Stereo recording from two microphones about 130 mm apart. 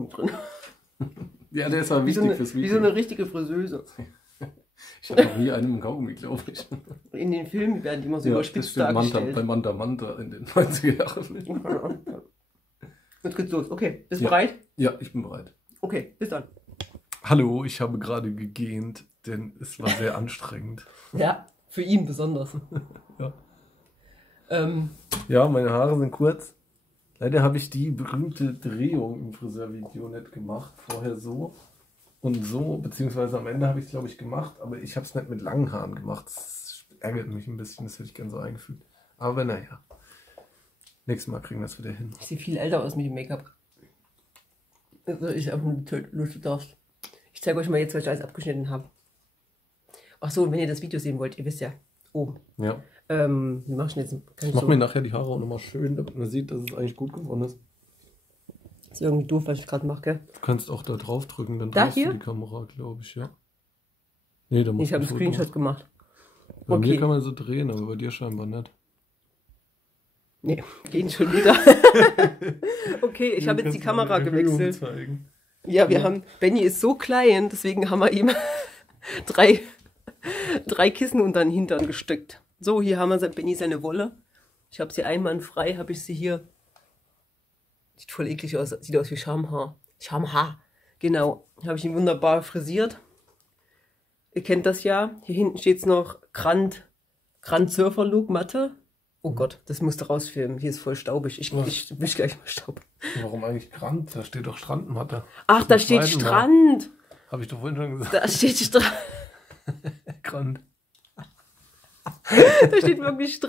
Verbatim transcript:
drin. Ja, der ist aber wichtig so eine, fürs Video. Wie so eine richtige Friseuse. Ich habe noch nie einen im Kaugummi, glaube ich. In den Filmen werden die immer so ja, überspitzt dargestellt. Manta, bei Manta Manta in den neunziger Jahren. Jetzt geht's los. Okay, bist du ja. bereit? Ja, ich bin bereit. Okay, bis dann. Hallo, ich habe gerade gegähnt, denn es war sehr anstrengend. Ja, für ihn besonders. Ja. Ähm, ja, meine Haare sind kurz. Leider habe ich die berühmte Drehung im Friseurvideo nicht gemacht. Vorher so und so, beziehungsweise am Ende habe ich es, glaube ich, gemacht, aber ich habe es nicht mit langen Haaren gemacht. Das ärgert mich ein bisschen, das hätte ich gerne so eingefügt. Aber naja, nächstes Mal kriegen wir es wieder hin. Ich sehe viel älter aus mit dem Make-up. Also ich habe eine Lust darfst. Ich zeige euch mal jetzt, was ich alles abgeschnitten habe. Ach so, wenn ihr das Video sehen wollt, ihr wisst ja, oben. Ja. Ähm, wie machst du jetzt? Kann ich ich mache so mir nachher die Haare auch nochmal schön, damit man sieht, dass es eigentlich gut geworden ist. Das ist irgendwie doof, was ich gerade mache, gell? Du kannst auch da drauf drücken, dann da hier? Du die Kamera, glaube ich, ja. Nee, da muss ich habe einen Screenshot drauf gemacht. Bei okay. mir kann man so drehen, aber bei dir scheinbar nicht. Nee, gehen schon wieder. Okay, ich habe jetzt die Kamera gewechselt. Zeigen. Ja, wir ja. haben, Benny ist so klein, deswegen haben wir ihm drei, drei Kissen unter den Hintern gesteckt. So, hier haben wir Benny seine Wolle. Ich habe sie einwandfrei, habe ich sie hier. Sieht voll eklig aus, sieht aus wie Schamhaar. Schamhaar, genau. Habe ich ihn wunderbar frisiert. Ihr kennt das ja. Hier hinten steht es noch Grand, Grand Surfer Look Matte. Oh Gott, das musst du rausfilmen. Hier ist voll staubig. Ich, ich wisch gleich mal Staub. Warum eigentlich Grand? Da steht doch Strandmatte. Ach, da steht Strand. Habe ich doch vorhin schon gesagt. Da steht Strand. Grand. Da steht wirklich Strand.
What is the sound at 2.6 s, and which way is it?
Speech, 10° right (ahead or behind).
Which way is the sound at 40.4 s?
15° left (ahead or behind).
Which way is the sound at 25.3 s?
15° left (ahead or behind).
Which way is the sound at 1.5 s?
25° left (ahead or behind).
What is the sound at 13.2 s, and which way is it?
Speech, 10° right (ahead or behind).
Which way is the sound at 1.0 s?
25° left (ahead or behind).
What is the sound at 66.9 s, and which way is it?
Speech, 40° left (ahead or behind).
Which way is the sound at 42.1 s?
15° right (ahead or behind).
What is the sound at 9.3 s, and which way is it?
Speech, 25° left (ahead or behind).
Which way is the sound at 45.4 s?
5° right (ahead or behind).